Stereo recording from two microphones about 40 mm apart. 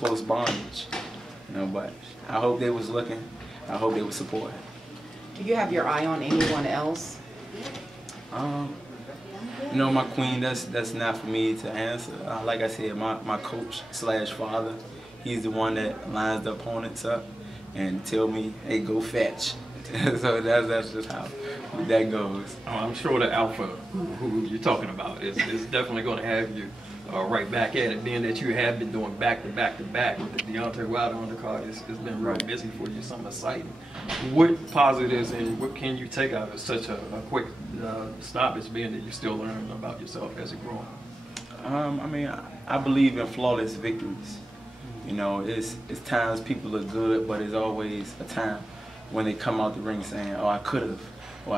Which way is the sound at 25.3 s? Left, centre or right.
Centre.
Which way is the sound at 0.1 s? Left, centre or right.
Centre.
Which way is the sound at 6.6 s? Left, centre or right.
Centre.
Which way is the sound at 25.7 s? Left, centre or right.
Centre.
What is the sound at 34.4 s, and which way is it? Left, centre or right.
A man's voice, centre.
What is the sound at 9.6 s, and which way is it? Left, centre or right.
A man's voice, centre.